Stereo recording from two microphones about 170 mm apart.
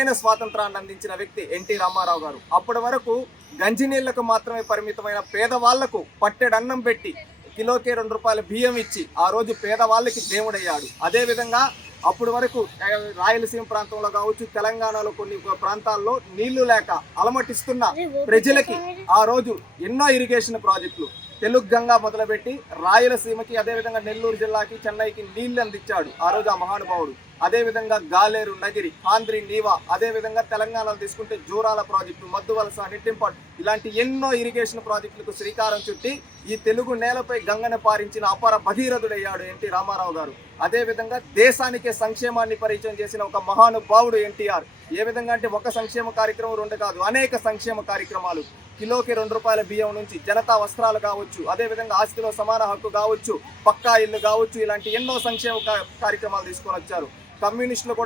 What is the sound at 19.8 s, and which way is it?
Speech, 10° right (ahead or behind).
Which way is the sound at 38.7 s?
10° right (ahead or behind).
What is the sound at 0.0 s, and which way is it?
Speech, 5° right (ahead or behind).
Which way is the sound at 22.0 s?
10° right (ahead or behind).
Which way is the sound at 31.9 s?
10° right (ahead or behind).